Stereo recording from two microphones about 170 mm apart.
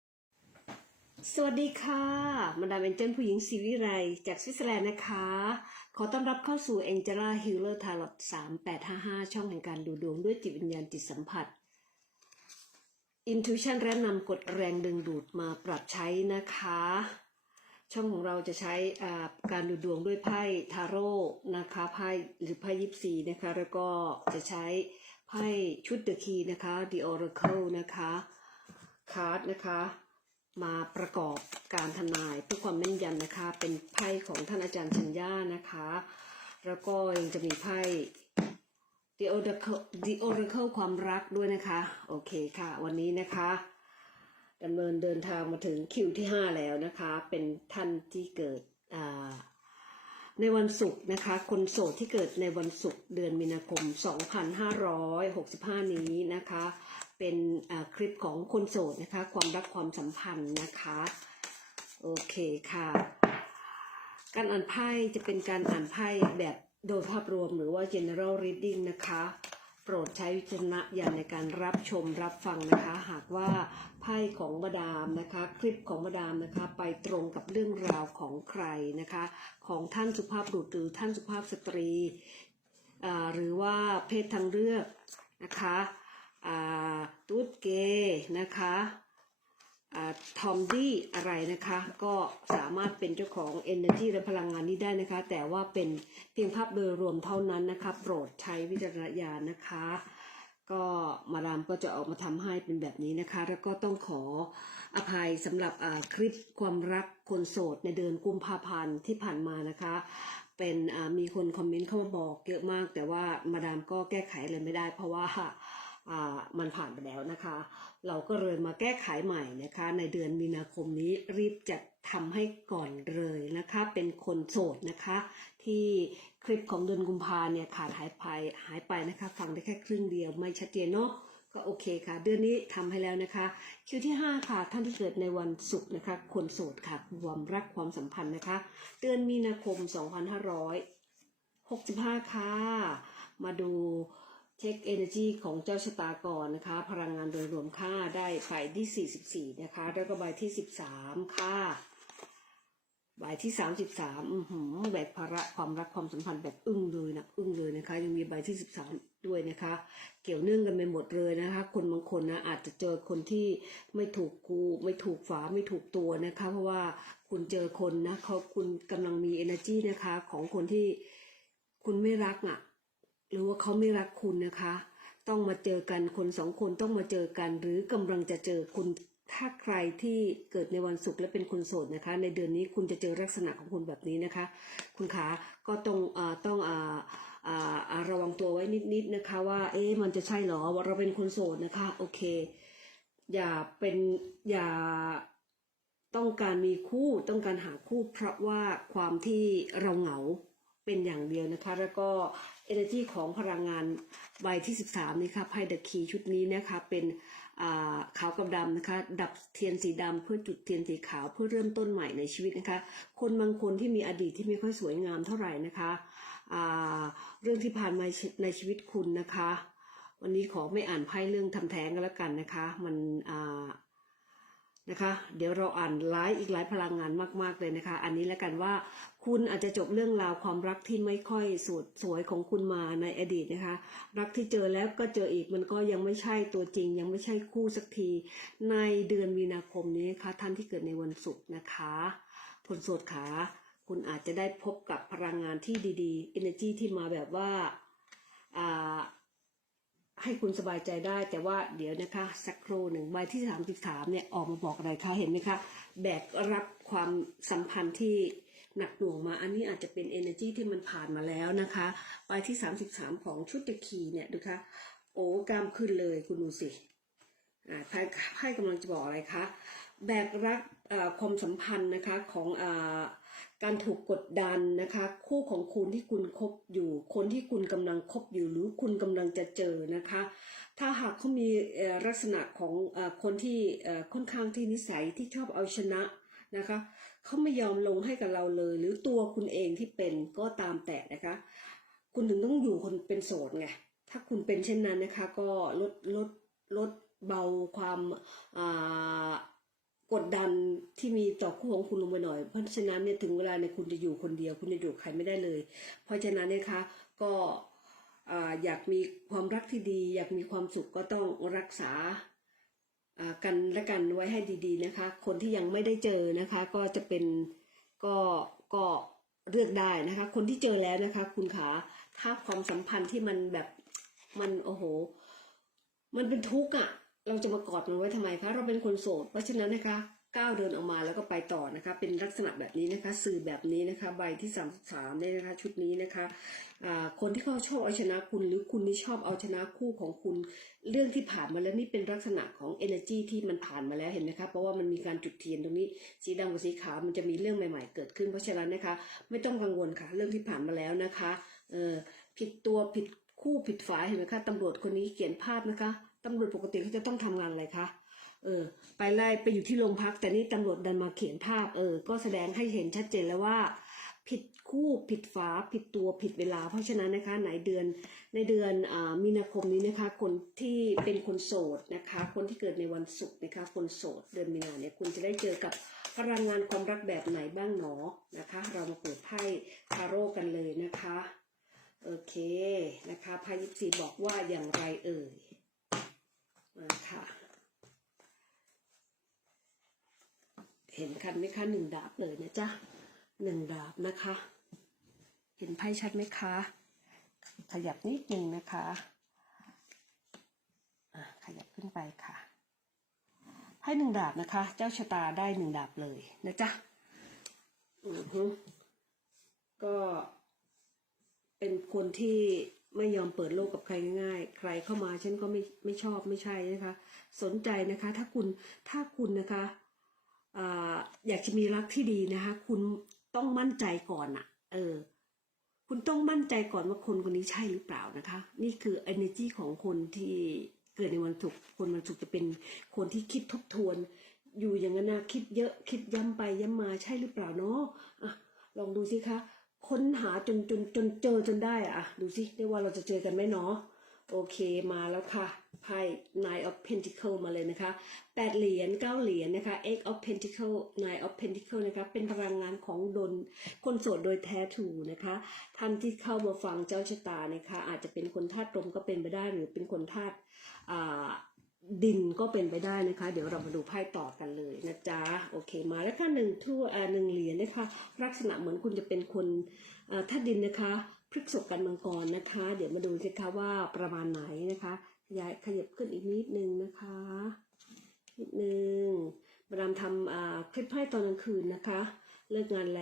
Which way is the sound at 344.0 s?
55° right (ahead or behind).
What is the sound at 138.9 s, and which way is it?
Speech, 45° right (ahead or behind).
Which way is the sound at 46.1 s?
35° right (ahead or behind).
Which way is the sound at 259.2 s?
70° right (ahead or behind).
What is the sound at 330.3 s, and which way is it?
Speech, 55° right (ahead or behind).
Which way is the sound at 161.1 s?
50° right (ahead or behind).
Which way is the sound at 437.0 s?
45° right (ahead or behind).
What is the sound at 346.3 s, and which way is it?
Speech, 60° right (ahead or behind).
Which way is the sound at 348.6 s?
55° right (ahead or behind).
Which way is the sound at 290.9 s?
55° right (ahead or behind).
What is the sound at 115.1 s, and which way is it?
Gasp, 40° right (ahead or behind).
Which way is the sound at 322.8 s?
60° right (ahead or behind).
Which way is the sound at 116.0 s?
35° right (ahead or behind).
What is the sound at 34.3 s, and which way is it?
Speech, 30° right (ahead or behind).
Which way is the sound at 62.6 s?
40° right (ahead or behind).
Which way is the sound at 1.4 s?
50° right (ahead or behind).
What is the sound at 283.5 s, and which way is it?
Speech, 55° right (ahead or behind).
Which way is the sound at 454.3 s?
45° right (ahead or behind).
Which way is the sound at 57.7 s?
40° right (ahead or behind).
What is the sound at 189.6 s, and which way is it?
Speech, 30° right (ahead or behind).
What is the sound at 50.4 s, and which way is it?
Speech, 45° right (ahead or behind).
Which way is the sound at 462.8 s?
15° right (ahead or behind).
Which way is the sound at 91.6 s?
50° right (ahead or behind).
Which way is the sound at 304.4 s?
55° right (ahead or behind).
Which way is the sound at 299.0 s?
45° right (ahead or behind).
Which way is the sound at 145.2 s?
40° right (ahead or behind).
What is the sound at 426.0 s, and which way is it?
Speech, 45° right (ahead or behind).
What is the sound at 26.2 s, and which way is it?
Speech, 45° right (ahead or behind).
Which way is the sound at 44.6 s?
35° right (ahead or behind).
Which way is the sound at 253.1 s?
50° right (ahead or behind).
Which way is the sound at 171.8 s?
50° right (ahead or behind).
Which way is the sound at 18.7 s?
45° right (ahead or behind).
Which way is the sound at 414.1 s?
45° right (ahead or behind).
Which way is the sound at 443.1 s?
35° right (ahead or behind).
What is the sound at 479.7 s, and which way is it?
Speech, 35° right (ahead or behind).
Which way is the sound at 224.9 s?
40° right (ahead or behind).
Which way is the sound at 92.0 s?
40° right (ahead or behind).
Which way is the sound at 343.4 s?
40° right (ahead or behind).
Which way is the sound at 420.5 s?
45° right (ahead or behind).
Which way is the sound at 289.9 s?
45° right (ahead or behind).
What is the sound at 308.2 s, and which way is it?
Speech, 70° right (ahead or behind).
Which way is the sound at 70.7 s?
40° right (ahead or behind).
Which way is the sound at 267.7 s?
65° right (ahead or behind).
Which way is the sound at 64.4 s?
45° right (ahead or behind).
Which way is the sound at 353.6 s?
65° right (ahead or behind).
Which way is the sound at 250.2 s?
30° right (ahead or behind).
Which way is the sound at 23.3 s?
45° right (ahead or behind).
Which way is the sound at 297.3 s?
40° right (ahead or behind).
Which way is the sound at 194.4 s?
40° right (ahead or behind).